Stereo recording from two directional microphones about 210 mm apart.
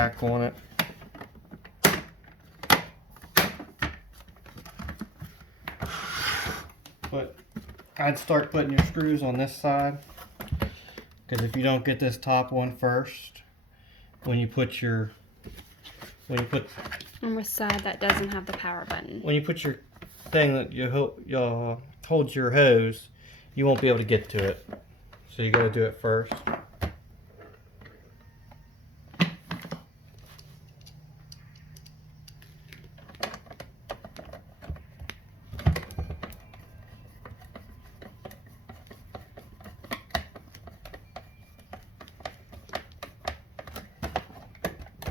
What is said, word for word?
back on it. But I'd start putting your screws on this side, because if you don't get this top one first, when you put your when you put on the side that doesn't have the power button, when you put your thing that you hold, uh, holds your hose, you won't be able to get to it. So you got to do it first.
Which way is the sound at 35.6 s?
10° right (ahead or behind).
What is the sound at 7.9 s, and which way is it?
Speech, 35° left (ahead or behind).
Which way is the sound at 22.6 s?
40° left (ahead or behind).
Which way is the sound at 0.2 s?
25° left (ahead or behind).